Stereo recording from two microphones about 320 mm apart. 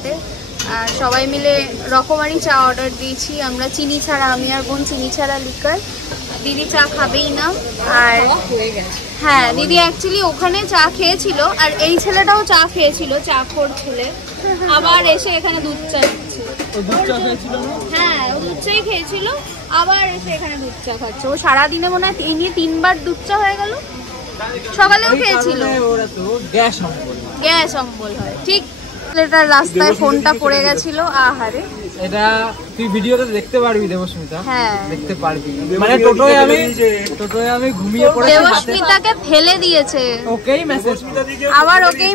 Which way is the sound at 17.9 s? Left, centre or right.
Centre.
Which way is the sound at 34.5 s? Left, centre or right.
Centre.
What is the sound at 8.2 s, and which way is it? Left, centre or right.
A child's voice, right.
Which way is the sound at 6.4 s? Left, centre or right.
Centre.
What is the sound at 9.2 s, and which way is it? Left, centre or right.
A woman's voice, centre.